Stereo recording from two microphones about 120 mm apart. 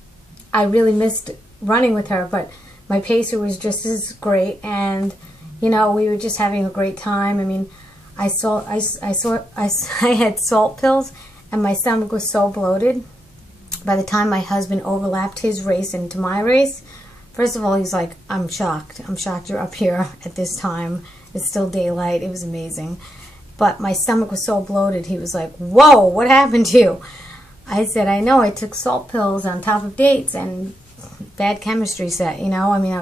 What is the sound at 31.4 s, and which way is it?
A woman's voice, centre (ahead or behind).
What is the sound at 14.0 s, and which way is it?
A woman's voice, 5° left (ahead or behind).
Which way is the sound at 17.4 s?
Centre (ahead or behind).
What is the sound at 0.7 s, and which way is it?
A woman's voice, 15° left (ahead or behind).